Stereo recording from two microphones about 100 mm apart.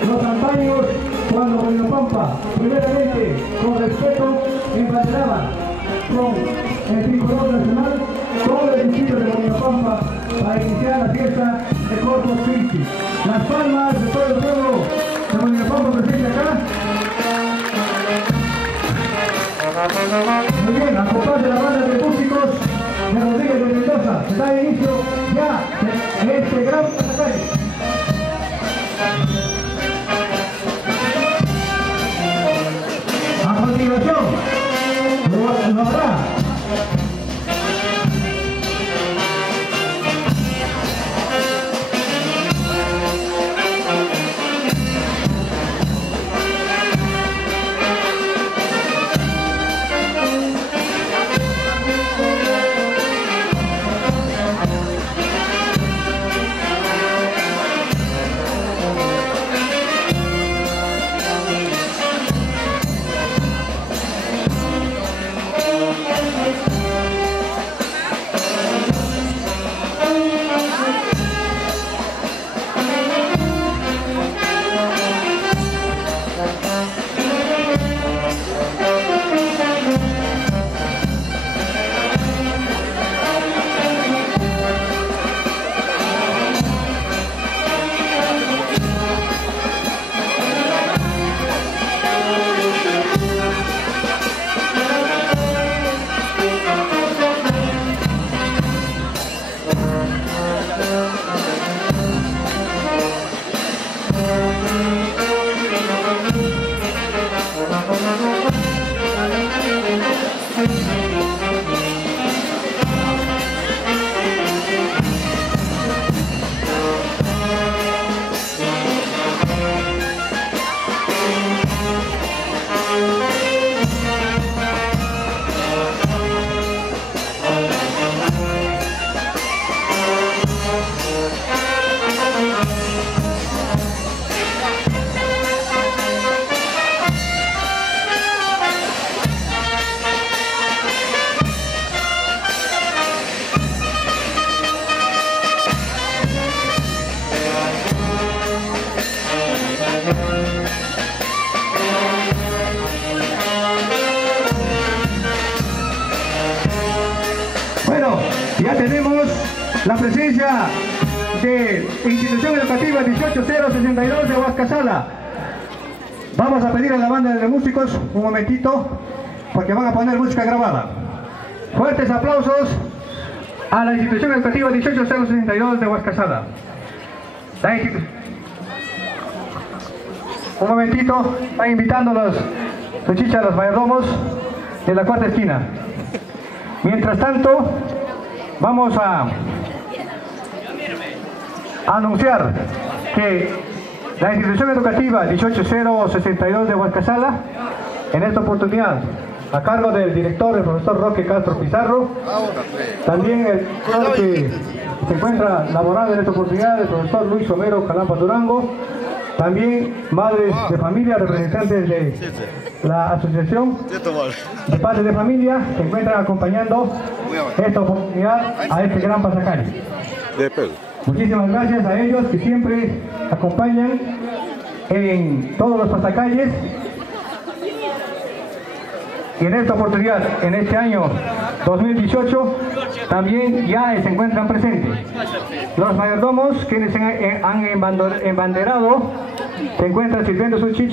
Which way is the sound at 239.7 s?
50° right (ahead or behind).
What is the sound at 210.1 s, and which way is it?
A man's voice, 15° right (ahead or behind).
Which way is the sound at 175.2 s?
15° right (ahead or behind).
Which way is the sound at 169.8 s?
35° right (ahead or behind).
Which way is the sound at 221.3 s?
15° right (ahead or behind).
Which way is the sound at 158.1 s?
5° left (ahead or behind).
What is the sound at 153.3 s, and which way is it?
Music, 5° left (ahead or behind).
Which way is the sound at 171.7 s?
20° right (ahead or behind).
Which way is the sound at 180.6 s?
15° right (ahead or behind).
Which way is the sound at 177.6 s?
15° right (ahead or behind).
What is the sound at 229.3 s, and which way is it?
A man's voice, 20° right (ahead or behind).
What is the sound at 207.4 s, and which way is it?
A man's voice, 15° right (ahead or behind).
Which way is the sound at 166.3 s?
20° right (ahead or behind).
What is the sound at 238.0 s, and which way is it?
A man's voice, 45° right (ahead or behind).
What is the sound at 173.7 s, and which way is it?
A man's voice, 10° right (ahead or behind).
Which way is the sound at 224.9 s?
15° right (ahead or behind).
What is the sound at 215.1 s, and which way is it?
A man's voice, 15° right (ahead or behind).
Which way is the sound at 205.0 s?
20° right (ahead or behind).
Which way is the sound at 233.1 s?
20° right (ahead or behind).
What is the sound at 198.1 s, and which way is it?
A man's voice, 15° right (ahead or behind).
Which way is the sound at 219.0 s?
10° right (ahead or behind).